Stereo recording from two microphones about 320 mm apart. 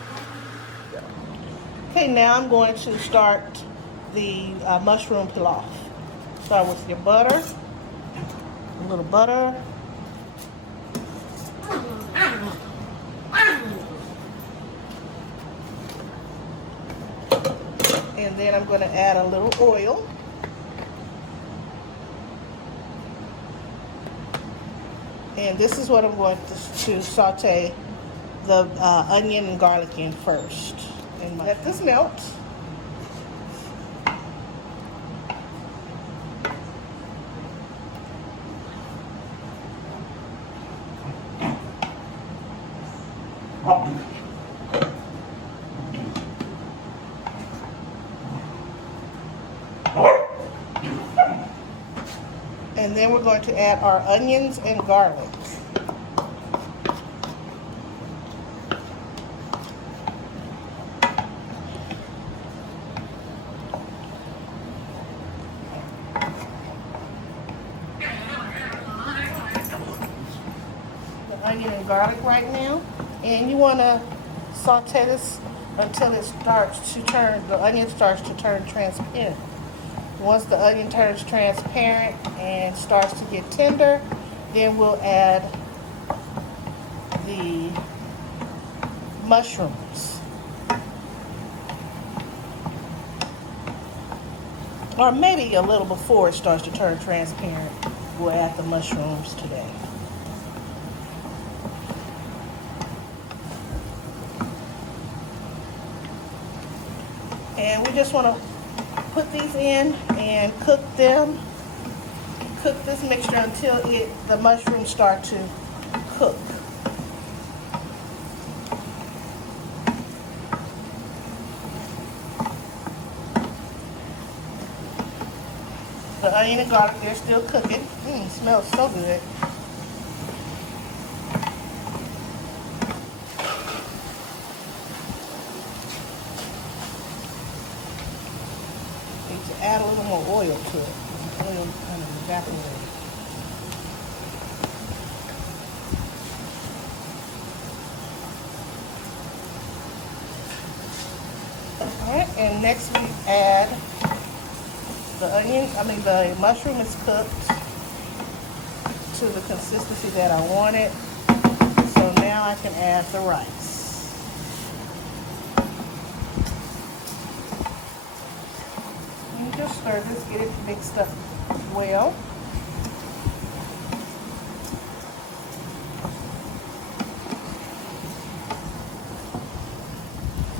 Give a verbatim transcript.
Okay, now I'm going to start the uh, mushroom pilaf. Start with your butter, a little butter. And then I'm going to add a little oil. And this is what I'm going to, to saute the uh, onion and garlic in first. And let this melt. And then we're going to add our onions and garlic. The onion and garlic right now. And you want to saute this until it starts to turn, the onion starts to turn transparent. Once the onion turns transparent and starts to get tender, then we'll add the mushrooms. Or maybe a little before it starts to turn transparent, we'll add the mushrooms today. And we just want to put these in and cook them. Cook this mixture until it the mushrooms start to cook. The onion and garlic, they're still cooking. Mmm, smells so good. Add a little more oil to it. The oil kind of evaporates. Alright, and next we add the onion, I mean the mushroom is cooked to the consistency that I wanted. So now I can add the rice. Just stir this, get it mixed up well.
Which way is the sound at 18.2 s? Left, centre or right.
Left.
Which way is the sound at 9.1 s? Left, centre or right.
Left.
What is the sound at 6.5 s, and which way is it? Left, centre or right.
A woman's voice, left.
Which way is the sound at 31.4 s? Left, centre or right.
Left.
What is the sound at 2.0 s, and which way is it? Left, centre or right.
A woman's voice, left.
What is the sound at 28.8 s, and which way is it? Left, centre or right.
A man's voice, left.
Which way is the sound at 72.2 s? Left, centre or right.
Centre.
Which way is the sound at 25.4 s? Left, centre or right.
Left.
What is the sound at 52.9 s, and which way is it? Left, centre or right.
A woman's voice, left.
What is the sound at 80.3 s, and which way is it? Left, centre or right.
A woman's voice, left.